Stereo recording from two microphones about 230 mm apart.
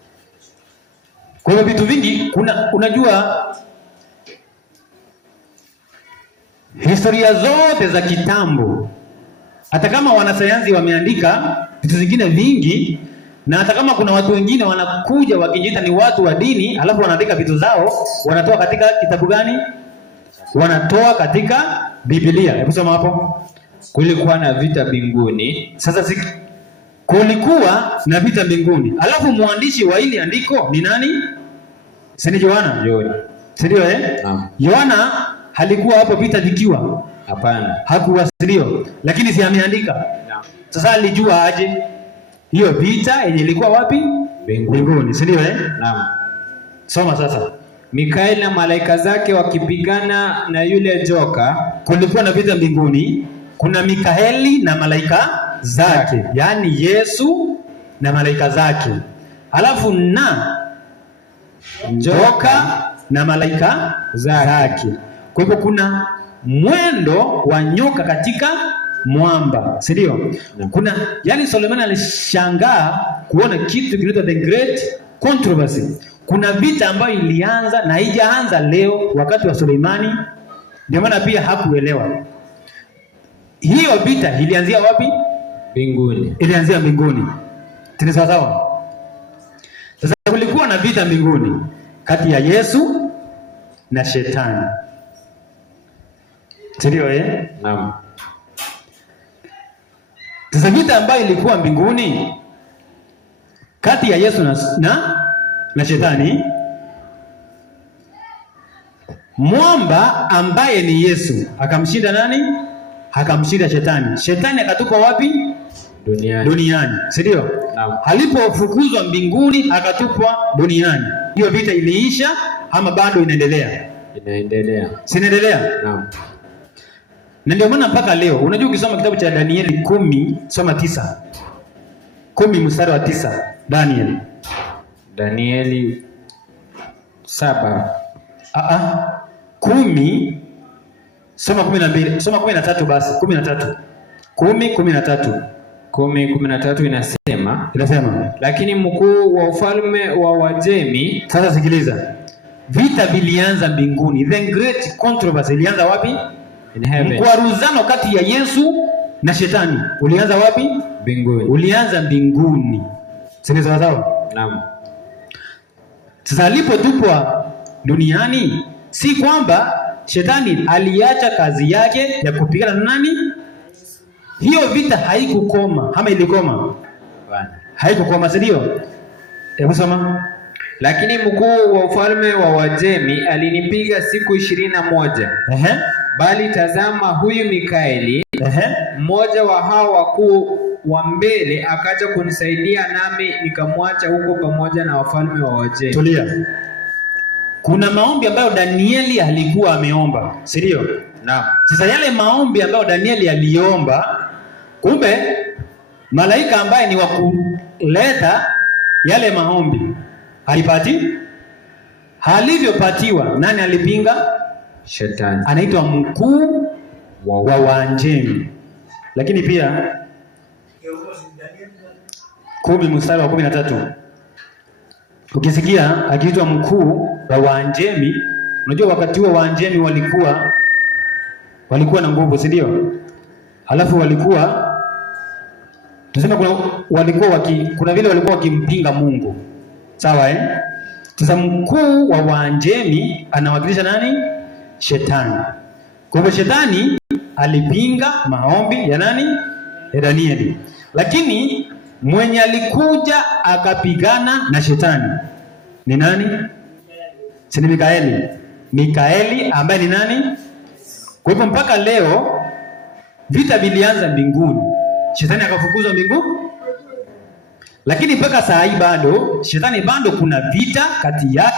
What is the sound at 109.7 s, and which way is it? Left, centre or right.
Speech, left.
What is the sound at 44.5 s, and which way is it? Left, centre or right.
A man's voice, left.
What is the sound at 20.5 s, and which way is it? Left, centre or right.
A man's voice, left.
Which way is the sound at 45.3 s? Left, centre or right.
Left.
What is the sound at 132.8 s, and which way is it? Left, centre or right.
A man's voice, left.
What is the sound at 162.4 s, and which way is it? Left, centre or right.
Speech, left.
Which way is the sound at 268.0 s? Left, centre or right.
Left.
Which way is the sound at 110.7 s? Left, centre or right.
Left.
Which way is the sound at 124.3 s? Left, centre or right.
Left.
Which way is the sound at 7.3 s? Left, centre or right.
Left.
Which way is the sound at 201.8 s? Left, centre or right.
Left.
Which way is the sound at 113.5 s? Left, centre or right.
Left.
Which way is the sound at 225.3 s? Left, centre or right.
Left.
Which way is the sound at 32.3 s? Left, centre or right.
Left.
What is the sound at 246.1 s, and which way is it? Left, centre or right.
Music, left.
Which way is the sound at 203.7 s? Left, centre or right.
Left.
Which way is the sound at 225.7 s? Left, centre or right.
Left.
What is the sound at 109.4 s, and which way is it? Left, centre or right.
Speech, left.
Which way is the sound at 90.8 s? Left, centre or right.
Left.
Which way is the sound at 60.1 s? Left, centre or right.
Left.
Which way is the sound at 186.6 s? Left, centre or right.
Left.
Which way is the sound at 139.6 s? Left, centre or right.
Left.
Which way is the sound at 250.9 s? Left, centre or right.
Left.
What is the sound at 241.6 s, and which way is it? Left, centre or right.
Music, left.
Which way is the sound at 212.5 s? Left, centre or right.
Left.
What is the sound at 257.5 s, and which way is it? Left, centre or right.
A man's voice, left.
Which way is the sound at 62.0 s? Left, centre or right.
Left.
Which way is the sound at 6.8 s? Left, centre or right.
Left.